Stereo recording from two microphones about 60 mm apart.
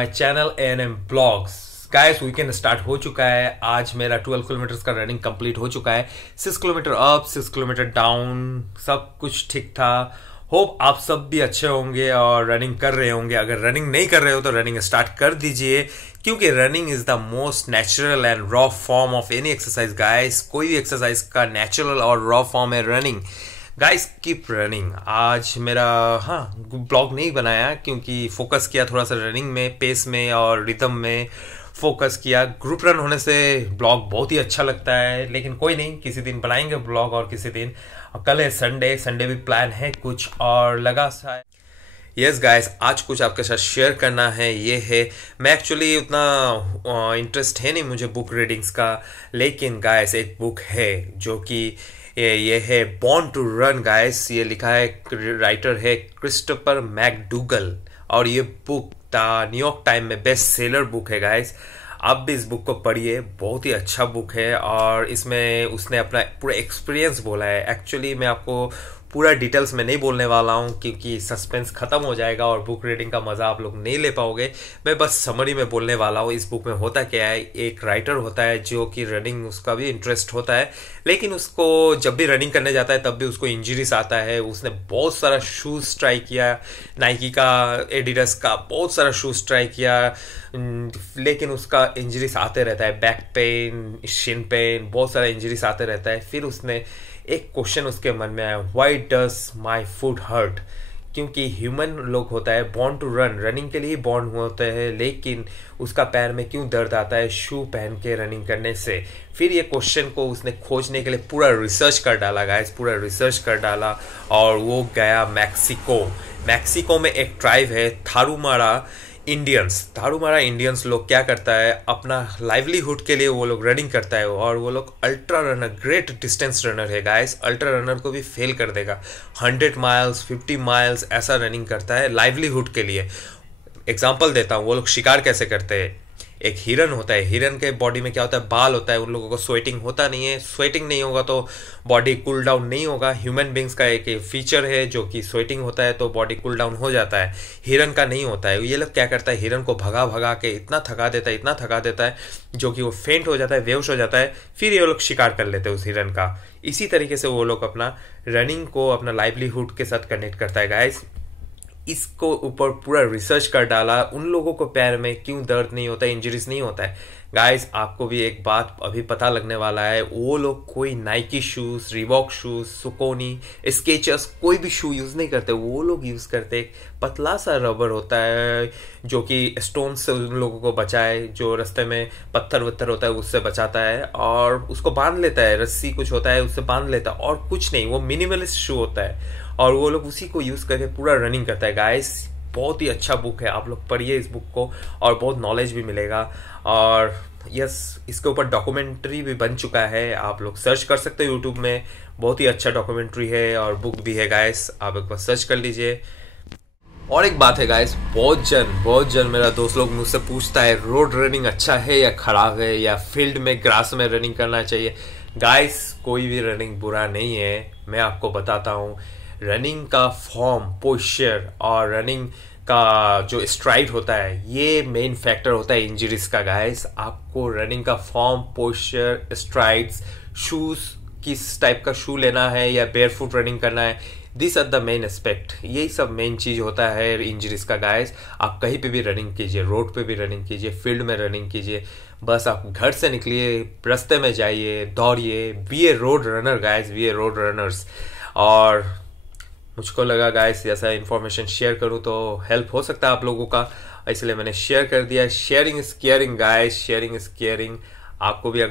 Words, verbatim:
Channel A N M blogs. Guys weekend start हो चुका है। आज मेरा ट्वेल्व किलोमीटर का रनिंग कंप्लीट हो चुका है। Six kilometre up, six kilometre down, सब कुछ ठीक था। होप आप सब भी अच्छे होंगे और रनिंग कर रहे होंगे। अगर रनिंग नहीं कर रहे हो तो रनिंग स्टार्ट कर दीजिए, क्योंकि running is the most natural and raw form of any exercise. Guys कोई भी एक्सरसाइज का नेचुरल और रॉ फॉर्म है रनिंग। Guys keep running. आज मेरा हाँ ब्लॉग नहीं बनाया क्योंकि फोकस किया थोड़ा सा रनिंग में, पेस में और रिदम में फोकस किया। ग्रुप रन होने से ब्लॉग बहुत ही अच्छा लगता है, लेकिन कोई नहीं, किसी दिन बनाएंगे ब्लॉग और किसी दिन। और कल है संडे, संडे भी प्लान है कुछ और लगा सा। यस गाइस, आज कुछ आपके साथ शेयर करना है। ये है, मैं एक्चुअली उतना इंटरेस्ट है नहीं मुझे बुक रीडिंग्स का, लेकिन गाइस एक बुक है जो कि ये, ये है बॉर्न टू रन। गाइस ये लिखा है, राइटर है क्रिस्टोफर मैकडूगल, और ये बुक द न्यूयॉर्क टाइम में बेस्ट सेलर बुक है। गाइस आप भी इस बुक को पढ़िए, बहुत ही अच्छा बुक है। और इसमें उसने अपना पूरा एक्सपीरियंस बोला है। एक्चुअली मैं आपको पूरा डिटेल्स में नहीं बोलने वाला हूँ क्योंकि सस्पेंस खत्म हो जाएगा और बुक रीडिंग का मज़ा आप लोग नहीं ले पाओगे। मैं बस समरी में बोलने वाला हूँ। इस बुक में होता क्या है, एक राइटर होता है जो कि रनिंग उसका भी इंटरेस्ट होता है, लेकिन उसको जब भी रनिंग करने जाता है तब भी उसको इंजरीज आता है। उसने बहुत सारा शूज़ ट्राई किया, नाइकी का, एडिडास का, बहुत सारा शूज़ ट्राई किया, लेकिन उसका इंजरीज आते रहता है। बैक पेन, शिन पेन, बहुत सारा इंजरीज आते रहता है। फिर उसने एक क्वेश्चन उसके मन में आया, why does my foot hurt? क्योंकि ह्यूमन लोग होता है बॉर्न टू रन, रनिंग के लिए बॉर्न होते हैं, लेकिन उसका पैर में क्यों दर्द आता है शू पहन के रनिंग करने से? फिर ये क्वेश्चन को उसने खोजने के लिए पूरा रिसर्च कर डाला। गाइस पूरा रिसर्च कर डाला और वो गया मैक्सिको। मैक्सिको में एक ट्राइब है थारूमारा इंडियंस। थारूमारा इंडियंस लोग क्या करता है, अपना लाइवलीहुड के लिए वो लोग रनिंग करता है, और वो लोग ultra runner, great distance runner है। गाइस अल्ट्रा रनर को भी फेल कर देगा। हंड्रेड माइल्स, फिफ्टी माइल्स ऐसा रनिंग करता है लाइवलीहुड के लिए। एग्जाम्पल देता हूँ, वो लोग शिकार कैसे करते हैं। एक हिरन होता है, हिरन के बॉडी में क्या होता है, बाल होता है। उन लोगों को स्वेटिंग होता नहीं है। स्वेटिंग नहीं होगा तो बॉडी कूल डाउन नहीं होगा। ह्यूमन बींग्स का एक फीचर है जो कि स्वेटिंग होता है तो बॉडी कूल डाउन हो जाता है, हिरन का नहीं होता है। ये लोग क्या करता है, हिरन को भगा भगा के इतना थका देता है, इतना थका देता है जो कि वो फेंट हो जाता है, बेहोश हो जाता है। फिर ये लोग शिकार कर लेते हैं उस हिरन का। इसी तरीके से वो लोग अपना रनिंग को अपना लाइवलीहुड के साथ कनेक्ट करता है। गाइस इसको ऊपर पूरा रिसर्च कर डाला, उन लोगों को पैर में क्यों दर्द नहीं होता है, इंजरीज नहीं होता है। गाइस आपको भी एक बात अभी पता लगने वाला है, वो लोग कोई Nike shoes, Reebok shoes, सुकोनी, Skechers कोई भी शू यूज नहीं करते। वो लोग यूज करते एक पतला सा रबर होता है जो कि स्टोन से उन लोगों को बचाए, जो रास्ते में पत्थर वत्थर होता है उससे बचाता है, और उसको बांध लेता है, रस्सी कुछ होता है उससे बांध लेता है, और कुछ नहीं। वो मिनिमलिस्ट शू होता है और वो लोग उसी को यूज करके पूरा रनिंग करता है। गाइस बहुत ही अच्छा बुक है, आप लोग पढ़िए इस बुक को और बहुत नॉलेज भी मिलेगा। और यस इसके ऊपर डॉक्यूमेंट्री भी बन चुका है, आप लोग सर्च कर सकते हो यूट्यूब में। बहुत ही अच्छा डॉक्यूमेंट्री है और बुक भी है। गाइस आप एक बार सर्च कर लीजिए। और एक बात है गाइस, बहुत जन बहुत जन मेरा दोस्त लोग मुझसे पूछता है रोड रनिंग अच्छा है या खराब है, या फील्ड में ग्रास में रनिंग करना चाहिए। गाइस कोई भी रनिंग बुरा नहीं है। मैं आपको बताता हूँ, रनिंग का फॉर्म, पोस्चर और रनिंग का जो स्ट्राइड होता है, ये मेन फैक्टर होता है इंजरीज का। गाइस आपको रनिंग का फॉर्म, पोस्चर, स्ट्राइड्स, शूज, किस टाइप का शू लेना है या बेयरफुट रनिंग करना है, this are the main aspect. यही सब मेन चीज होता है इंजरीज का। गाइस आप कहीं पे भी रनिंग कीजिए, रोड पे भी रनिंग कीजिए, फील्ड में रनिंग कीजिए, बस आप घर से निकलिए, रास्ते में जाइए, दौड़िए, बी ए रोड रनर। गाइस बी ए रोड रनर्स। और मुझको लगा गाइस ऐसा इन्फॉर्मेशन शेयर करूं तो हेल्प हो सकता है आप लोगों का, इसलिए मैंने शेयर कर दिया। Sharing is caring guys, sharing is caring. आपको भी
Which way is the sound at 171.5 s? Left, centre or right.
Right.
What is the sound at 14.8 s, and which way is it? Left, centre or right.
Speech, right.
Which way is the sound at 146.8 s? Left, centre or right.
Right.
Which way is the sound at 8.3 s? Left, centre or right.
Right.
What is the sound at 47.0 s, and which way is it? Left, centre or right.
Speech, right.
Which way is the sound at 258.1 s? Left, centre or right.
Right.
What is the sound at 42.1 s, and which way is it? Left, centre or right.
A man's voice, right.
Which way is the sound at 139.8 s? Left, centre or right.
Right.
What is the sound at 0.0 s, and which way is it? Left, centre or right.
Speech, right.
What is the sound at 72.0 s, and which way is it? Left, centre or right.
Speech, right.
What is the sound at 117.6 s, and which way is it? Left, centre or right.
Speech, right.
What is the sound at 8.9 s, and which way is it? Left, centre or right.
Speech, right.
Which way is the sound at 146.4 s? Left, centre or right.
Right.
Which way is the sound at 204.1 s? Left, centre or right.
Right.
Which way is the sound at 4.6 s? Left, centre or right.
Right.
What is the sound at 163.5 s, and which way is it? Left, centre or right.
Speech, right.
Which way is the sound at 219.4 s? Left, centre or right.
Right.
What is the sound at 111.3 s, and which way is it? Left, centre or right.
Speech, right.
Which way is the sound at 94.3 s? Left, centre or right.
Right.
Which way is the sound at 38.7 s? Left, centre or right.
Right.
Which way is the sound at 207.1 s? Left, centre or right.
Right.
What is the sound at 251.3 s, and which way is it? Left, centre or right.
Speech, right.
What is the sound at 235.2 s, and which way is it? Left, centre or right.
Speech, right.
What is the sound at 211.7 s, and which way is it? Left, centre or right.
Speech, right.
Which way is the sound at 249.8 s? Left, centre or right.
Right.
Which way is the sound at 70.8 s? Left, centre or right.
Right.